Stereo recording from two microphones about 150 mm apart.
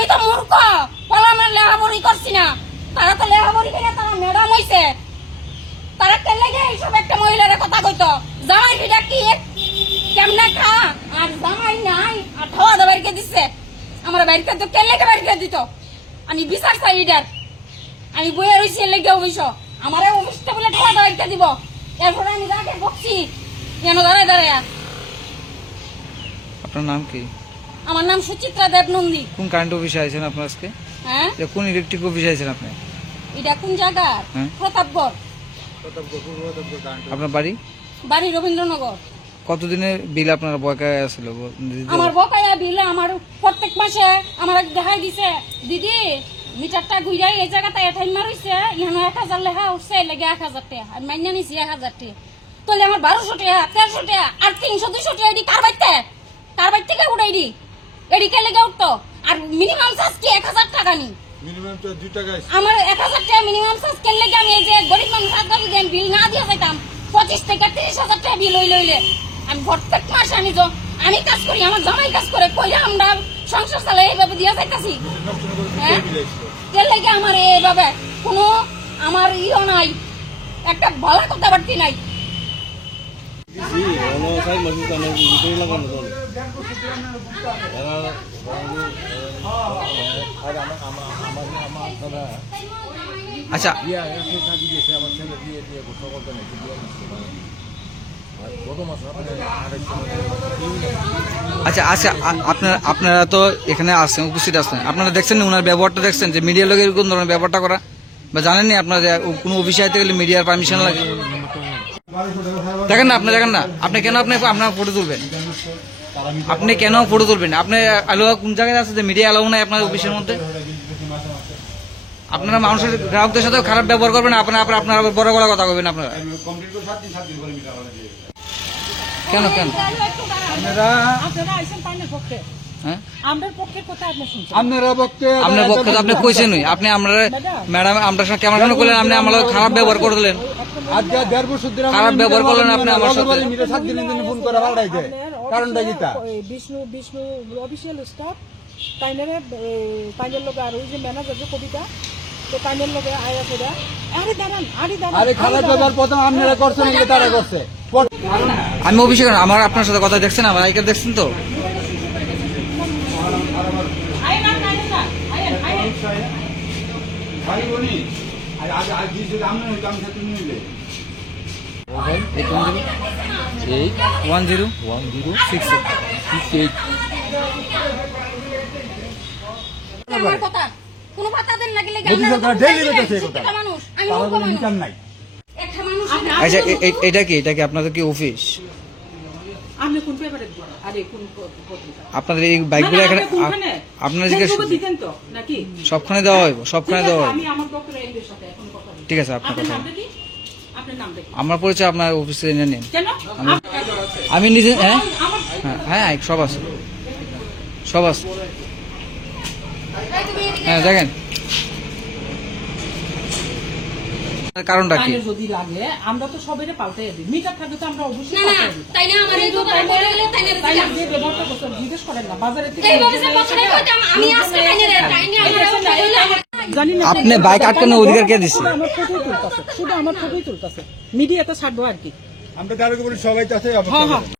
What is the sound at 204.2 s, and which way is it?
A man's voice, 35° right (ahead or behind).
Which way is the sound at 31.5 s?
15° right (ahead or behind).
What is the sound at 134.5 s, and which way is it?
A man's voice, 35° left (ahead or behind).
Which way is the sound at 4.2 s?
40° right (ahead or behind).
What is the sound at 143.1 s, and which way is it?
Speech, 40° left (ahead or behind).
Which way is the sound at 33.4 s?
35° right (ahead or behind).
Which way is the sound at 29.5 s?
10° right (ahead or behind).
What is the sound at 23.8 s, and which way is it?
Speech, 35° right (ahead or behind).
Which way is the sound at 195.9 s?
20° right (ahead or behind).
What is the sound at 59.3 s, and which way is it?
A woman's voice, 40° right (ahead or behind).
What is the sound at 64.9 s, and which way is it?
A woman's voice, 45° right (ahead or behind).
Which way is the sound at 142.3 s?
10° left (ahead or behind).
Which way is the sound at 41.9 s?
40° right (ahead or behind).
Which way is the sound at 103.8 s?
30° right (ahead or behind).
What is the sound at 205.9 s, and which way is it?
A man's voice, 25° right (ahead or behind).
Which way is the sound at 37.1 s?
5° right (ahead or behind).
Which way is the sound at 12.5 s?
40° right (ahead or behind).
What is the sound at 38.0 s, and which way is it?
Speech, 30° right (ahead or behind).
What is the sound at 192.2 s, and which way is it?
A man's voice, 15° right (ahead or behind).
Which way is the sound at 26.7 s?
5° right (ahead or behind).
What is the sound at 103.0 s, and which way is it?
Speech, 30° right (ahead or behind).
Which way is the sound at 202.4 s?
20° right (ahead or behind).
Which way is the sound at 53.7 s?
45° right (ahead or behind).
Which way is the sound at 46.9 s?
40° right (ahead or behind).